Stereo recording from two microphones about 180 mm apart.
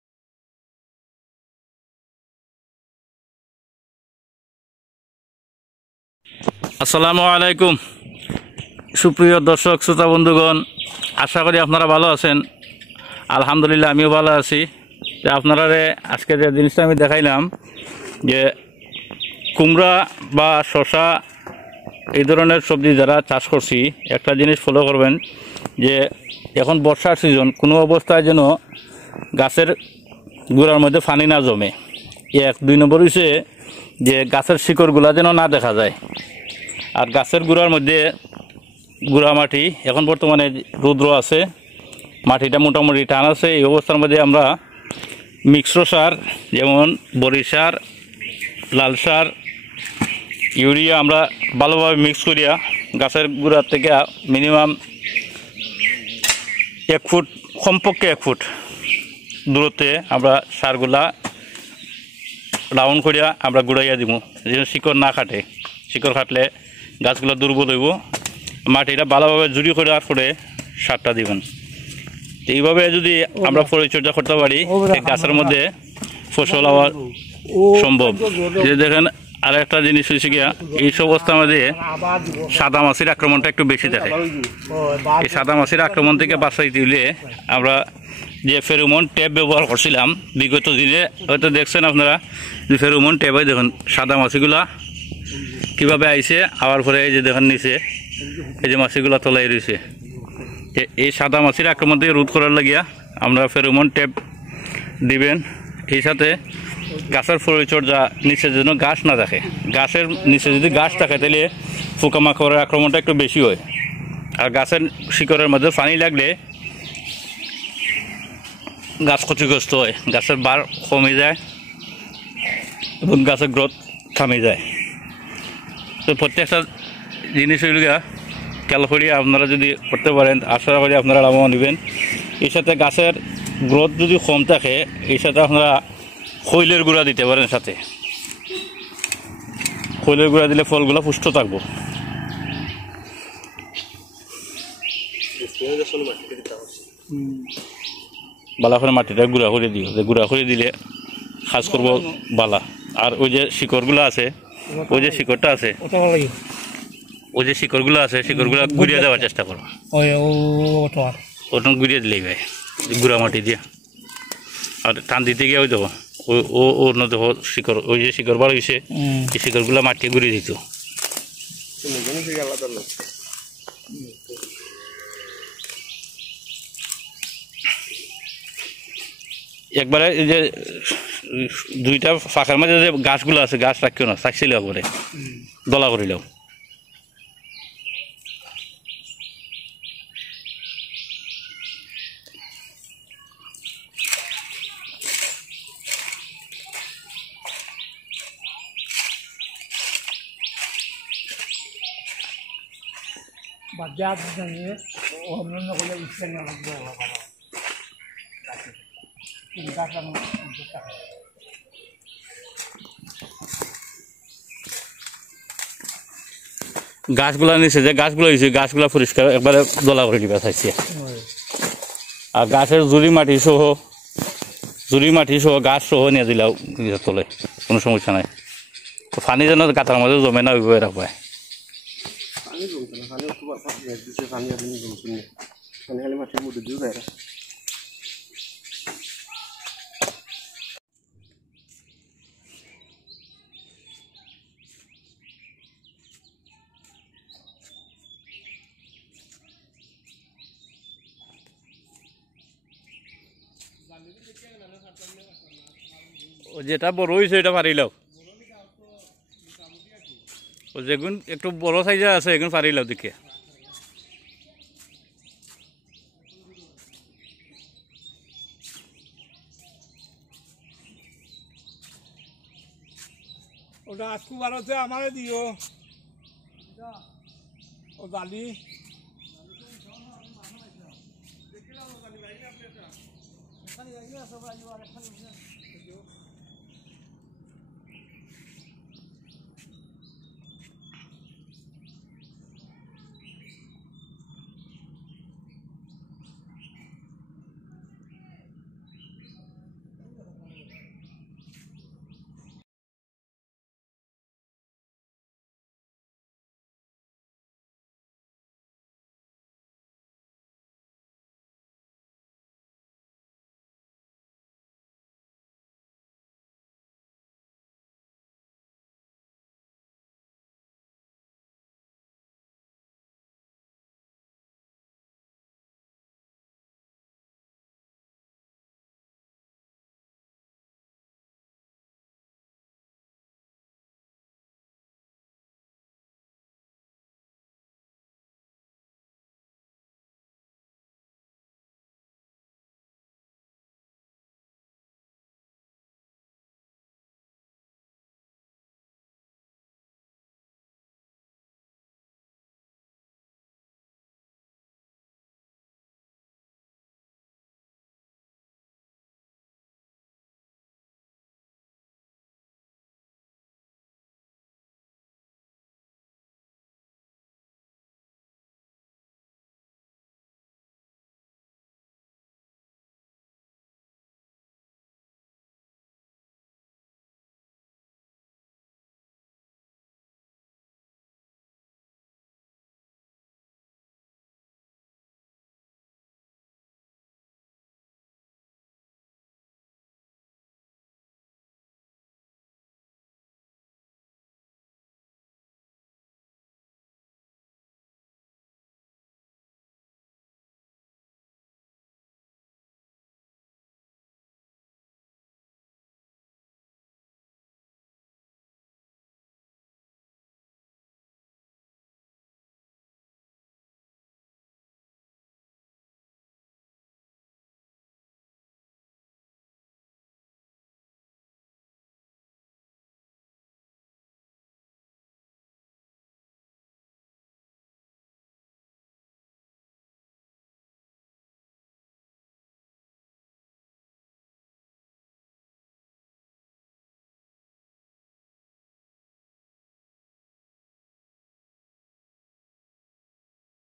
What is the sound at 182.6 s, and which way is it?
Speech, 10° left (ahead or behind).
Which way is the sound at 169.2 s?
10° left (ahead or behind).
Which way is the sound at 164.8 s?
10° left (ahead or behind).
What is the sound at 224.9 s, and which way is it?
A man's voice, 10° right (ahead or behind).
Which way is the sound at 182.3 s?
Centre (ahead or behind).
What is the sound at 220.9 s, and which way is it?
Goat, 40° right (ahead or behind).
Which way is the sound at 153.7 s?
15° left (ahead or behind).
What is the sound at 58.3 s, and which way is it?
Speech, 5° right (ahead or behind).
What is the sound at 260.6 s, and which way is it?
Speech, 5° left (ahead or behind).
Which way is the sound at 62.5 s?
10° left (ahead or behind).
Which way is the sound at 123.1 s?
30° left (ahead or behind).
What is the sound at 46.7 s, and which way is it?
Speech, 30° left (ahead or behind).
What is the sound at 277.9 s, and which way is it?
Speech, 40° left (ahead or behind).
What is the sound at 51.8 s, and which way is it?
Speech, 10° left (ahead or behind).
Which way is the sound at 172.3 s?
5° left (ahead or behind).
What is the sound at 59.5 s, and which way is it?
Speech, 10° left (ahead or behind).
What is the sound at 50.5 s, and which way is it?
Speech, 30° left (ahead or behind).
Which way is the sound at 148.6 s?
35° left (ahead or behind).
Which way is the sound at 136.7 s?
20° left (ahead or behind).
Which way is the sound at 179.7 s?
15° left (ahead or behind).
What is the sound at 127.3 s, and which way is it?
Speech, 25° left (ahead or behind).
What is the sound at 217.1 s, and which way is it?
A man's voice, 10° left (ahead or behind).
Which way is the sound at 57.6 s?
10° left (ahead or behind).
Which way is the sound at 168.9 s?
35° left (ahead or behind).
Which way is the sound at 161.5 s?
10° left (ahead or behind).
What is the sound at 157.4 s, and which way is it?
Speech, 15° left (ahead or behind).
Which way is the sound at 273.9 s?
35° left (ahead or behind).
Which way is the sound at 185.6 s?
15° left (ahead or behind).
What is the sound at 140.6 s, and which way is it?
Speech, 40° left (ahead or behind).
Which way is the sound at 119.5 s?
30° left (ahead or behind).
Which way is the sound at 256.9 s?
10° left (ahead or behind).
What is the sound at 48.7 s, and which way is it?
Speech, 30° left (ahead or behind).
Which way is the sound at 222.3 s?
10° right (ahead or behind).